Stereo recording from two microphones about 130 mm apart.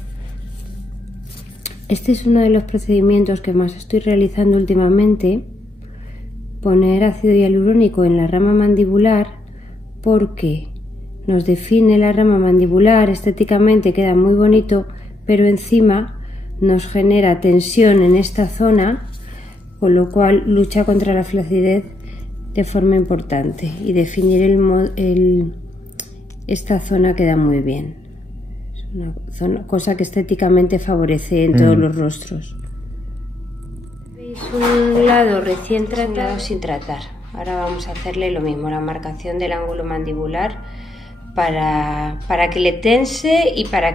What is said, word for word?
Este es uno de los procedimientos que más estoy realizando últimamente, poner ácido hialurónico en la rama mandibular, porque nos define la rama mandibular, estéticamente queda muy bonito, pero encima nos genera tensión en esta zona, con lo cual lucha contra la flacidez de forma importante, y definir el, el, esta zona queda muy bien. Una zona, cosa que estéticamente favorece en todos mm. los rostros. Veis un lado recién tratado sin tratar. Ahora vamos a hacerle lo mismo, la marcación del ángulo mandibular para, para que le tense y para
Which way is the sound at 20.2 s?
65° left (ahead or behind).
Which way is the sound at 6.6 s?
60° left (ahead or behind).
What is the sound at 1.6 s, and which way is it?
A woman's voice, 55° left (ahead or behind).